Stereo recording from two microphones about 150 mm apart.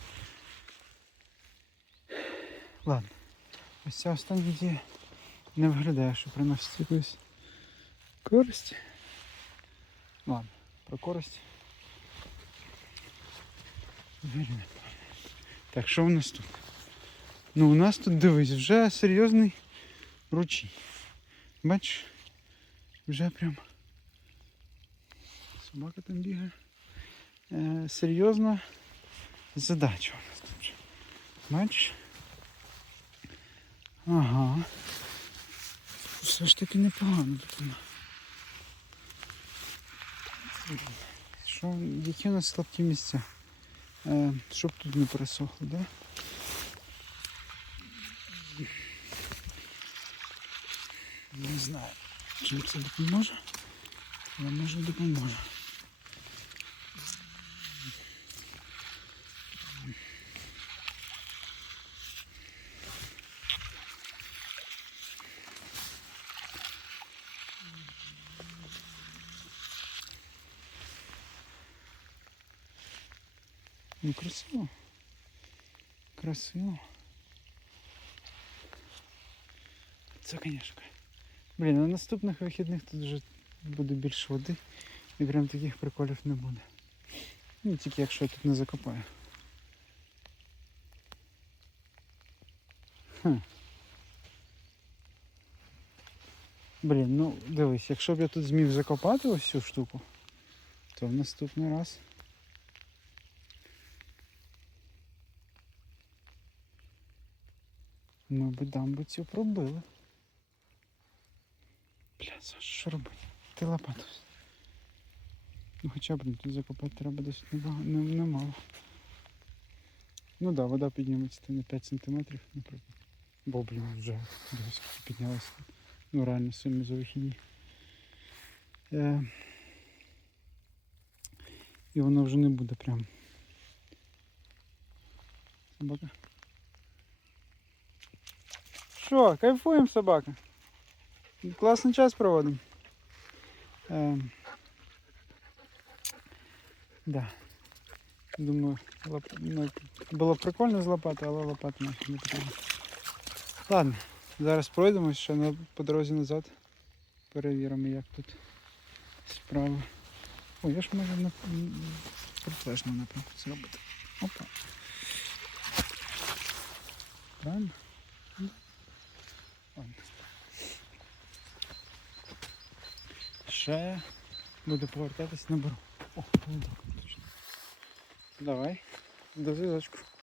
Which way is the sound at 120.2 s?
10° right (ahead or behind).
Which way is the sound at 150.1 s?
10° left (ahead or behind).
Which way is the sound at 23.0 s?
5° left (ahead or behind).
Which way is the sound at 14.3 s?
15° left (ahead or behind).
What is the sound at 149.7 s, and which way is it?
Speech, 35° left (ahead or behind).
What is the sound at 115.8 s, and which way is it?
Speech, centre (ahead or behind).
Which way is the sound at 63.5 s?
10° left (ahead or behind).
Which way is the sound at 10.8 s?
10° left (ahead or behind).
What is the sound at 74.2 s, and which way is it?
Speech, centre (ahead or behind).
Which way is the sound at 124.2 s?
30° left (ahead or behind).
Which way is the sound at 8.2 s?
50° left (ahead or behind).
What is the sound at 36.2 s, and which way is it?
Speech, 45° left (ahead or behind).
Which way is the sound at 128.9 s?
10° left (ahead or behind).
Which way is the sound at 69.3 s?
25° left (ahead or behind).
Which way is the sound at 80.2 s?
5° left (ahead or behind).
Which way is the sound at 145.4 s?
25° left (ahead or behind).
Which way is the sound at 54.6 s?
45° left (ahead or behind).